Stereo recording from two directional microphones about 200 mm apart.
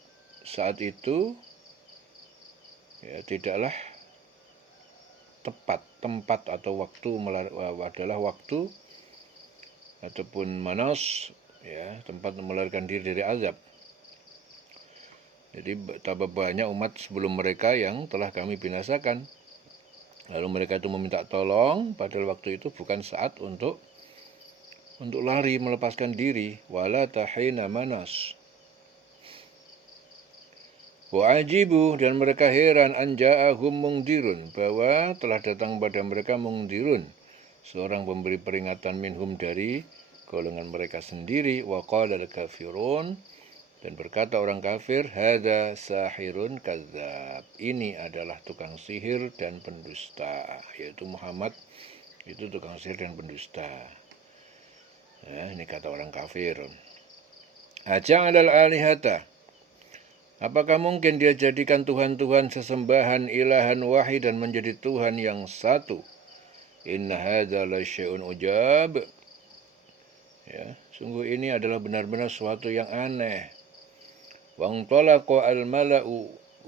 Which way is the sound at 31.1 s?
30° right (ahead or behind).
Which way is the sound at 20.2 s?
30° right (ahead or behind).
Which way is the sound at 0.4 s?
30° right (ahead or behind).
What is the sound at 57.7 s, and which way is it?
Speech, 35° right (ahead or behind).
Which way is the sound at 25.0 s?
30° right (ahead or behind).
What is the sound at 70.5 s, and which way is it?
Speech, 35° right (ahead or behind).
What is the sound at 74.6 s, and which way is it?
Speech, 35° right (ahead or behind).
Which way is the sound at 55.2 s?
35° right (ahead or behind).